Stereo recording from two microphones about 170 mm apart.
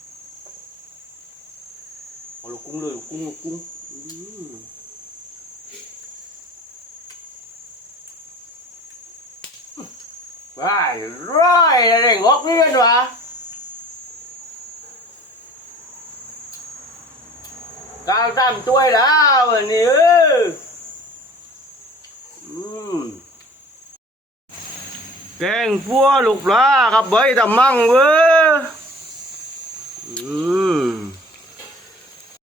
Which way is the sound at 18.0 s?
20° left (ahead or behind).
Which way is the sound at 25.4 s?
Centre (ahead or behind).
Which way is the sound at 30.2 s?
Centre (ahead or behind).